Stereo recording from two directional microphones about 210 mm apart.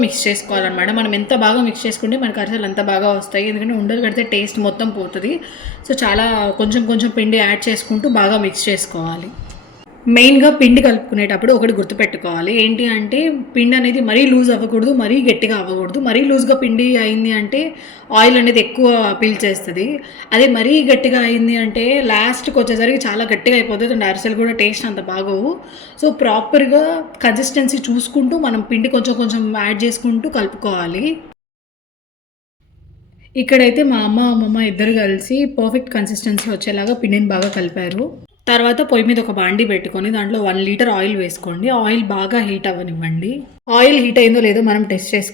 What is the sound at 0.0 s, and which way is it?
A woman's voice, 40° left (ahead or behind).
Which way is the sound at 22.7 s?
35° left (ahead or behind).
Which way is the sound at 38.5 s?
35° left (ahead or behind).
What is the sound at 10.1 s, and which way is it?
A woman's voice, 35° left (ahead or behind).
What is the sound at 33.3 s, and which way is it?
A woman's voice, 45° left (ahead or behind).